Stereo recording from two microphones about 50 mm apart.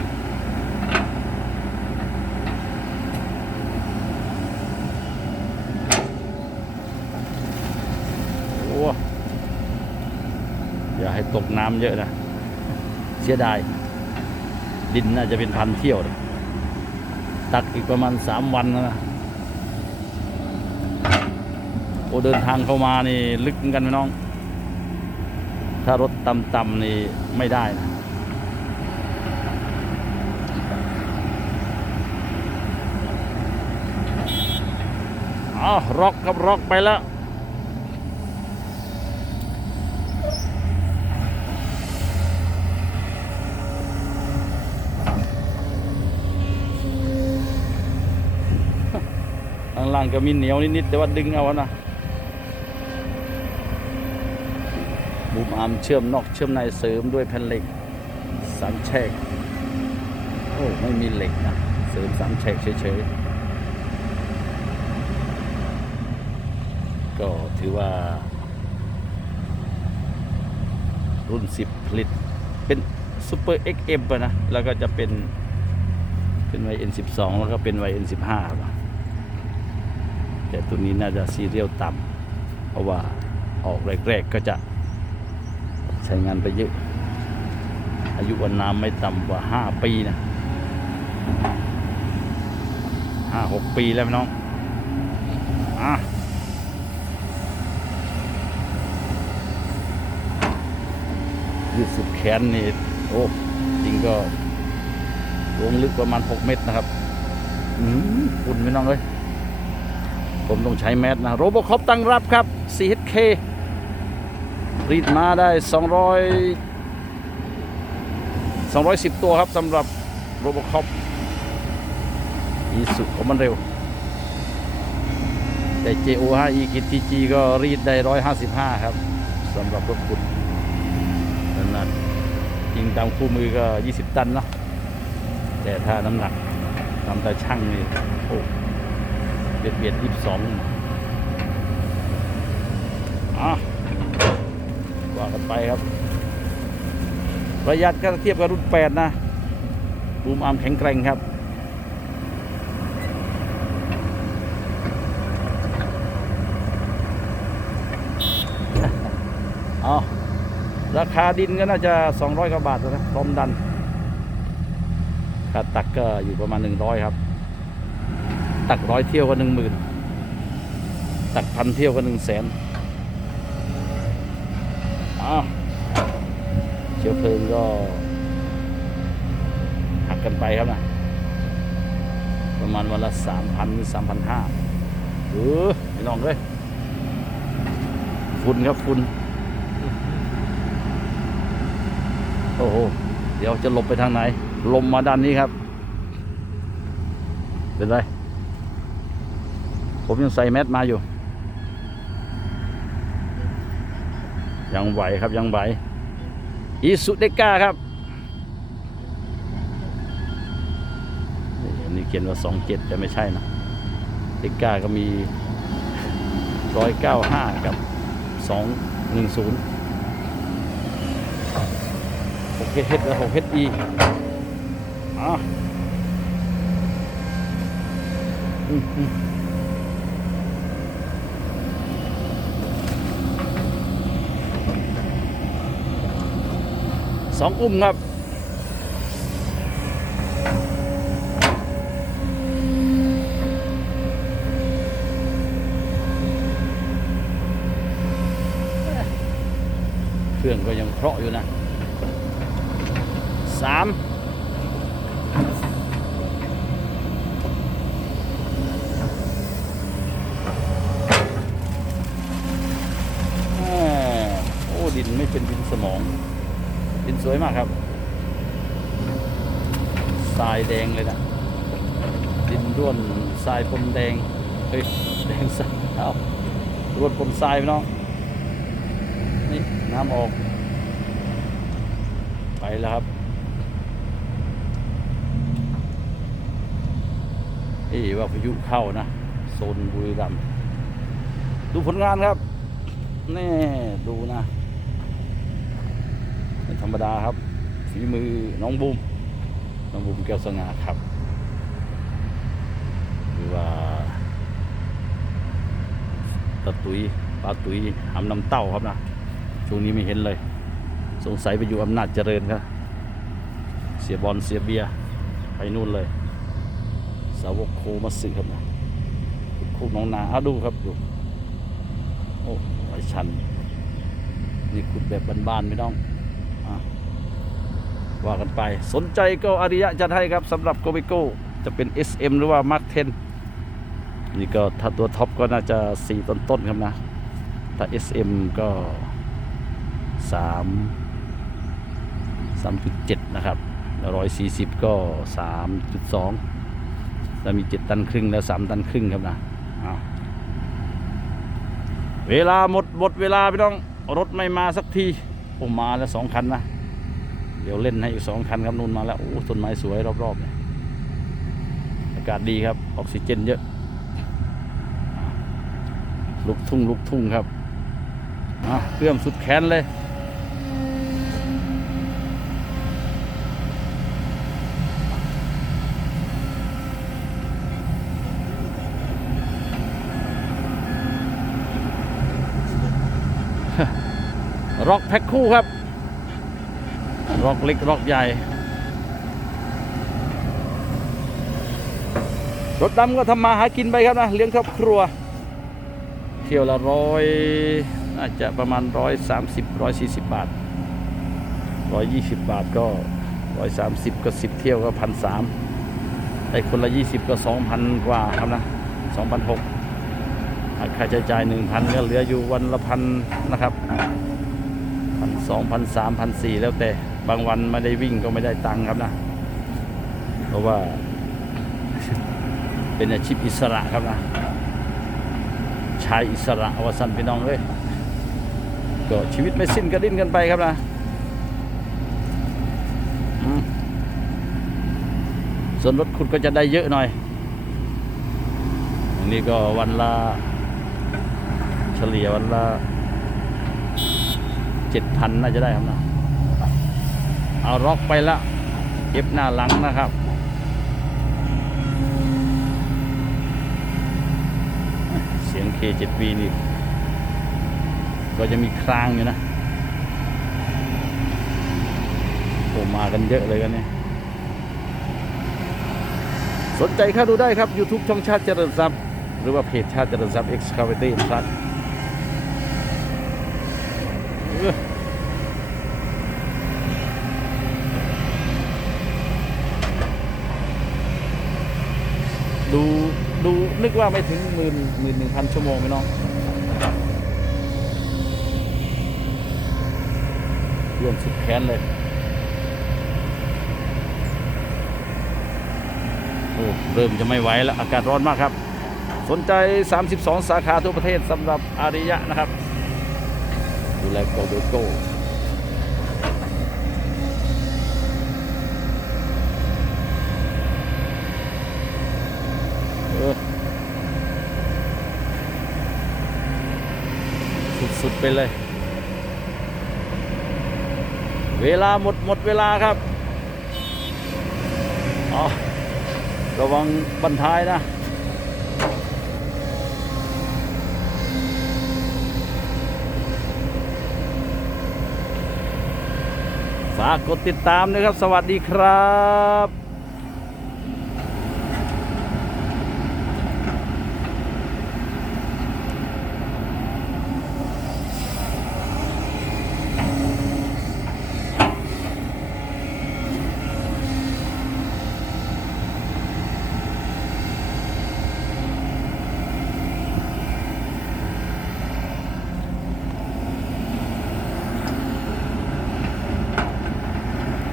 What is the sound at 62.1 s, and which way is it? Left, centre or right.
Speech, left.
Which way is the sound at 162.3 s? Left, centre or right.
Left.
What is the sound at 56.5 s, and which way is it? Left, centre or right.
Speech, centre.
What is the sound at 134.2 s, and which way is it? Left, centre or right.
Speech, centre.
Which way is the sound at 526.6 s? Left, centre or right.
Centre.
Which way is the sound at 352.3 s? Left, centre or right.
Centre.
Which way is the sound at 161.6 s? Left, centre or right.
Left.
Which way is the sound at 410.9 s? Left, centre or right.
Centre.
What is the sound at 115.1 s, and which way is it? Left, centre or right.
Speech, centre.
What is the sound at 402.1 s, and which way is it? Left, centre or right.
Speech, centre.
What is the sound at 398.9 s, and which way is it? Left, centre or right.
Speech, centre.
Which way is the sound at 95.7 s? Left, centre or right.
Centre.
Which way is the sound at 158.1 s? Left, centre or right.
Right.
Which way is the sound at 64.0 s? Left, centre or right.
Centre.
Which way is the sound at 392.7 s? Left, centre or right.
Centre.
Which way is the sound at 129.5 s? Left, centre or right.
Right.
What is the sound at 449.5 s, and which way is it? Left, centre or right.
Speech, centre.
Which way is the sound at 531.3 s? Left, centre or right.
Right.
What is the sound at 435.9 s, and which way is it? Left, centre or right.
Speech, centre.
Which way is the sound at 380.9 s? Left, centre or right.
Left.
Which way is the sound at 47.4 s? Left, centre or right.
Right.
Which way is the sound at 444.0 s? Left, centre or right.
Right.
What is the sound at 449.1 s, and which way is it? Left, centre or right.
Speech, right.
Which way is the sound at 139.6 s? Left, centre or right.
Left.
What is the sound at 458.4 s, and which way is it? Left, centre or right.
Speech, centre.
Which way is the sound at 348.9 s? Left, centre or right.
Centre.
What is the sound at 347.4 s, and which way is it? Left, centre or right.
Speech, centre.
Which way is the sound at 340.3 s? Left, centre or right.
Centre.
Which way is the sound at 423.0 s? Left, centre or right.
Centre.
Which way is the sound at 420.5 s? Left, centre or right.
Centre.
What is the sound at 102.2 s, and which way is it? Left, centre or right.
Speech, centre.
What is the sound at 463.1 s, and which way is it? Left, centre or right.
Speech, right.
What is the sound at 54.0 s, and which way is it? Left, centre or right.
Vehicle, right.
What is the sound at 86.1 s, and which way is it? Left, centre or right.
Speech, left.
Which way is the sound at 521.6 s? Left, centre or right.
Centre.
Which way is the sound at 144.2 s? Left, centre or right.
Right.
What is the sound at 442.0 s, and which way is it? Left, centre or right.
Speech, right.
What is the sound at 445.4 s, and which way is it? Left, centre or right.
Speech, centre.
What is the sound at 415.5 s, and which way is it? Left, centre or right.
Speech, centre.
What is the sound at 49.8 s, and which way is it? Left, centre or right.
A man's voice, right.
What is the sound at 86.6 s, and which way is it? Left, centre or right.
Vehicle, left.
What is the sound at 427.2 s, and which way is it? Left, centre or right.
Speech, centre.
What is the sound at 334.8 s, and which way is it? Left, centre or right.
Speech, right.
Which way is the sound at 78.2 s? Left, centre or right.
Centre.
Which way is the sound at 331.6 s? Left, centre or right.
Centre.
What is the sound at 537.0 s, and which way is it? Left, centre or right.
Speech, left.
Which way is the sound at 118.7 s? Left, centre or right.
Centre.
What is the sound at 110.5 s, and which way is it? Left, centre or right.
Speech, centre.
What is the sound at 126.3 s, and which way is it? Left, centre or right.
Speech, centre.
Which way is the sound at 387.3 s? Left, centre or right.
Centre.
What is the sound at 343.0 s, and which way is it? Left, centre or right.
Speech, centre.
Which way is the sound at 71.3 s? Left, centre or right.
Centre.